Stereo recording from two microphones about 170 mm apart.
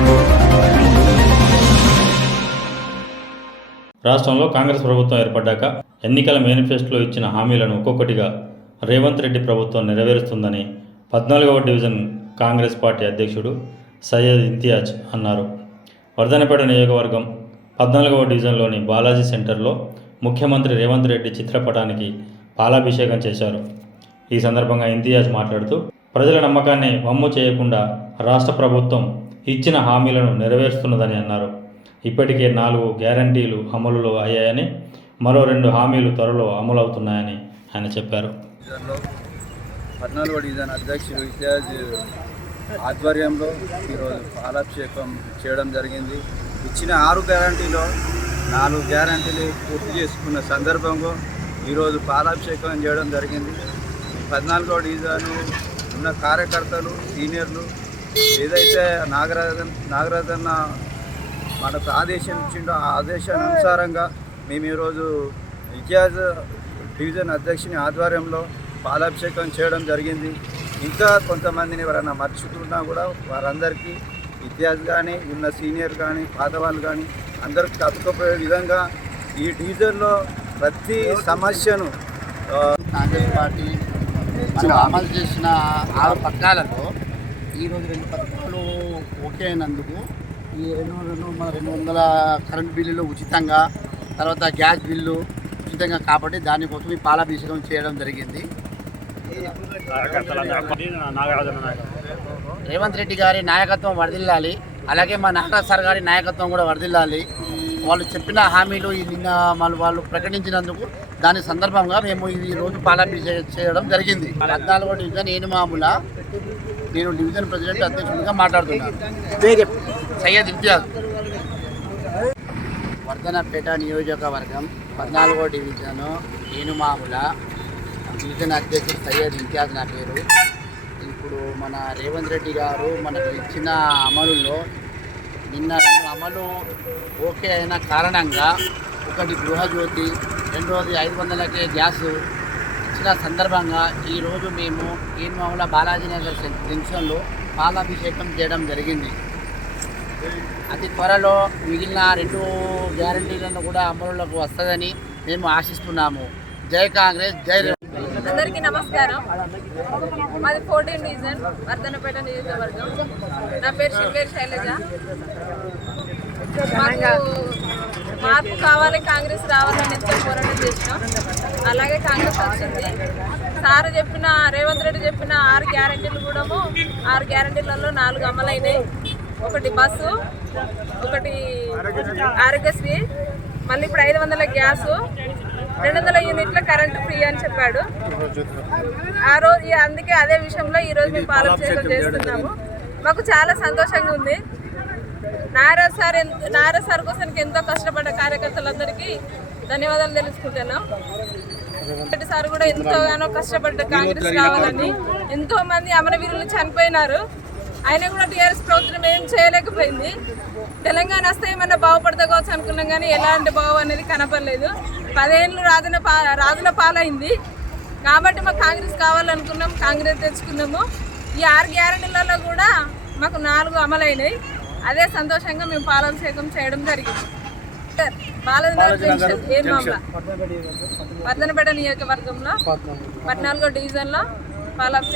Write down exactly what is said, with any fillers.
రాష్ట్రంలో కాంగ్రెస్ ప్రభుత్వం ఏర్పడ్డాక ఎన్నికల మేనిఫెస్టోలో ఇచ్చిన హామీలను ఒక్కొక్కటిగా రేవంత్ రెడ్డి ప్రభుత్వం నెరవేరుస్తుందని పద్నాలుగవ డివిజన్ కాంగ్రెస్ పార్టీ అధ్యక్షుడు సయ్యద్ ఇంతియాజ్ అన్నారు. వర్ధనపేట నియోజకవర్గం పద్నాలుగవ డివిజన్లోని బాలాజీ సెంటర్లో ముఖ్యమంత్రి రేవంత్ రెడ్డి చిత్రపటానికి పాలాభిషేకం చేశారు. ఈ సందర్భంగా ఇంతియాజ్ మాట్లాడుతూ, ప్రజల నమ్మకాన్ని వమ్ము చేయకుండా రాష్ట్ర ప్రభుత్వం ఇచ్చిన హామీలను నెరవేరుస్తున్నదని అన్నారు. ఇప్పటికే నాలుగు గ్యారంటీలు అమలులో అయ్యాయని, మరో రెండు హామీలు త్వరలో అమలవుతున్నాయని ఆయన చెప్పారు. పద్నాలుగో డివిజన్ అధ్యక్షుడు ఇంతియాజ్ ఆధ్వర్యంలో ఈరోజు పాలాభిషేకం చేయడం జరిగింది. ఇచ్చిన ఆరు గ్యారంటీలో నాలుగు గ్యారంటీలు పూర్తి చేసుకున్న సందర్భంలో ఈరోజు పాలాభిషేకం చేయడం జరిగింది. పద్నాలుగో డివిజన్ ఉన్న కార్యకర్తలు, సీనియర్లు ఏదైతే నాగరాజన్ నాగరాజన్న మనకు ఆదేశం ఇచ్చిండో ఆ ఆదేశానుసారంగా మేము ఈరోజు ఇంతియాజ్ డివిజన్ అధ్యక్షుని ఆధ్వర్యంలో పాలాభిషేకం చేయడం జరిగింది. ఇంకా కొంతమందిని ఎవరైనా మర్చిపోతున్నా కూడా వారందరికీ ఇంతియాజ్ కానీ ఉన్న సీనియర్ కానీ పాత వాళ్ళు కానీ అందరికి తప్పుకోపోయే విధంగా ఈ డివిజన్లో ప్రతి సమస్యను కాంగ్రెస్ పార్టీ మనం అమలు చేసిన ఆరు పథకాలలో ఈరోజు రెండు పథకాలు ఓకే అయినందుకు ఈ రెండు రెండు మన రెండు వందల కరెంట్ బిల్లులు ఉచితంగా, తర్వాత గ్యాస్ బిల్లు ఉచితంగా కాబట్టి దానికోసం ఈ పాలాభిషేకం చేయడం జరిగింది. రేవంత్ రెడ్డి గారి నాయకత్వం వర్ధిల్లాలి, అలాగే మా నాగరాజ్ సార్ గారి నాయకత్వం కూడా వర్ధిల్లాలి. వాళ్ళు చెప్పిన హామీలు నిన్న వాళ్ళు వాళ్ళు ప్రకటించినందుకు దాని సందర్భంగా మేము ఈ రోజు పాలాభిషేకం చేయడం జరిగింది. పద్నాలుగో డివిజన్ ఏనుమాముల నేను డివిజన్ ప్రెసిడెంట్ అధ్యక్షుడిగా మాట్లాడుతున్నాను. సయ్యద్ ఇంతియాజ్. వర్ధనపేట నియోజకవర్గం పద్నాలుగో డివిజను ఏనుమాముల డివిజన్ అధ్యక్షుడు సయ్యద్ ఇంతియాజ్ నా పేరు. ఇప్పుడు మన రేవంత్ రెడ్డి గారు మనకు ఇచ్చిన అమలులో నిన్న రెండు అమలు ఓకే అయిన కారణంగా ఒకటి గృహజ్యోతి, రెండవది ఐదు వందలకే గ్యాసు ఇచ్చిన సందర్భంగా ఈరోజు మేము ఏనుమాముల బాలాజీ నగర్ జంక్షన్లో పాలాభిషేకం చేయడం జరిగింది. అతి త్వరలో మిగిలిన రెండు గ్యారంటీలను కూడా అమలులోకి వస్తుందని మేము ఆశిస్తున్నాము. జై కాంగ్రెస్, జై రేవంత్. అందరికీ నమస్కారం. మాది ఫోర్టీన్ డివిజన్ వర్ధనపేట నియోజకవర్గం. నా పేరు శివేర్ శైలజ. మాకు మార్పు కావాలి, కాంగ్రెస్ రావాలని ఎంతో పోరాటం చేసినాం. అలాగే కాంగ్రెస్ వచ్చింది. సార్ చెప్పిన రేవంత్ రెడ్డి చెప్పిన ఆరు గ్యారంటీలు కూడా ఆరు గ్యారంటీలలో నాలుగు అమలైనాయి. ఒకటి బస్సు, ఒకటి ఆరోగ్యశ్రీ, మళ్ళీ ఇప్పుడు ఐదు వందల గ్యాసు, రెండు వందల యూనిట్ల కరెంటు ఫ్రీ అని చెప్పాడు. ఆ రోజు అందుకే అదే విషయంలో ఈరోజు మేము పాలాభిషేకం చేస్తున్నాము. మాకు చాలా సంతోషంగా ఉంది. నాగరాజ్ సార్ నాగరాజ్ సార్ కోసం ఎంతో కష్టపడ్డ కార్యకర్తలందరికీ ధన్యవాదాలు తెలుసుకుంటున్నాం. రెడ్డి సార్ కూడా ఎంతోగానో కష్టపడ్డ కాంగ్రెస్ రావాలని. ఎంతో మంది అమరవీరులు చనిపోయినారు. ఆయన కూడా టీఆర్ఎస్ ప్రభుత్వం ఏం చేయలేకపోయింది. తెలంగాణ వస్తే ఏమన్నా బాగుపడతా కావచ్చు అనుకున్నాం, కానీ ఎలాంటి బాగు అనేది కనపడలేదు. పదేళ్ళు రాజుల పా రాజుల పాలైంది కాబట్టి మాకు కాంగ్రెస్ కావాలనుకున్నాం, కాంగ్రెస్ తెచ్చుకున్నాము. ఈ ఆరు గ్యారెంటీలలో కూడా మాకు నాలుగు అమలైనాయి. అదే సంతోషంగా మేము పాలాభిషేకం చేయడం జరిగింది. బాలాజీ జంక్షన్ ఏనుమాముల వర్ధనపేట నియోజకవర్గంలో పద్నాలుగో డివిజన్లో పాలాభిషేకం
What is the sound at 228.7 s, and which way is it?
Speech, 90° left.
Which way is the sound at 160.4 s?
10° right (ahead or behind).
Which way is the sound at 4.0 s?
35° right (ahead or behind).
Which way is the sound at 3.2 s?
Centre (ahead or behind).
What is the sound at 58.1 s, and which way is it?
Speech, 80° left.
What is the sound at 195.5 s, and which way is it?
Speech, centre (ahead or behind).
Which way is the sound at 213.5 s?
Centre (ahead or behind).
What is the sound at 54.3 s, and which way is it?
Speech, centre (ahead or behind).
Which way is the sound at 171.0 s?
50° left (ahead or behind).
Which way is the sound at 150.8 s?
Centre (ahead or behind).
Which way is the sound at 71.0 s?
Centre (ahead or behind).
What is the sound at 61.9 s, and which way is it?
Speech, centre (ahead or behind).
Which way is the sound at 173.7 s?
Centre (ahead or behind).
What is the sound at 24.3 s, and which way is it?
A man's voice, 35° right (ahead or behind).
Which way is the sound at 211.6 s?
Centre (ahead or behind).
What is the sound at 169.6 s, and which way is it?
Speech, 30° left (ahead or behind).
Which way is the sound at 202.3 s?
5° right (ahead or behind).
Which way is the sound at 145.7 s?
Centre (ahead or behind).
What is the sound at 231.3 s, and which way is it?
Speech, centre (ahead or behind).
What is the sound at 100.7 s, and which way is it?
Speech, 40° left (ahead or behind).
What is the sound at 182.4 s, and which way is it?
Speech, centre (ahead or behind).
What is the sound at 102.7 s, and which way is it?
Speech, centre (ahead or behind).